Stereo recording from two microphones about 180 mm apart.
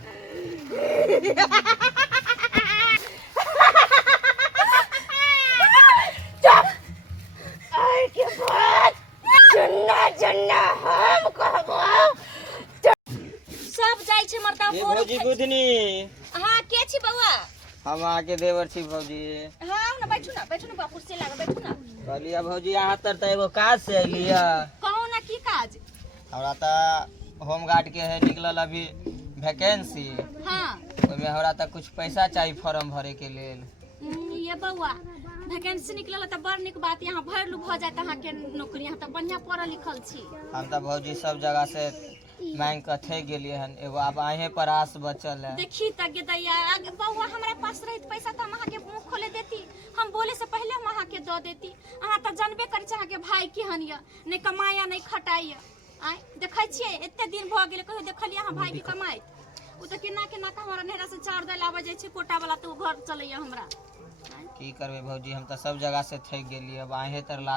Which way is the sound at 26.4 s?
20° left (ahead or behind).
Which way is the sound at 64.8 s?
15° left (ahead or behind).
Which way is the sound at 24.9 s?
Centre (ahead or behind).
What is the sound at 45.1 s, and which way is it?
A man's voice, 15° left (ahead or behind).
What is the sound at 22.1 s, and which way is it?
Speech, 10° left (ahead or behind).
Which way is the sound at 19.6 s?
10° left (ahead or behind).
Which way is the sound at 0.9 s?
5° left (ahead or behind).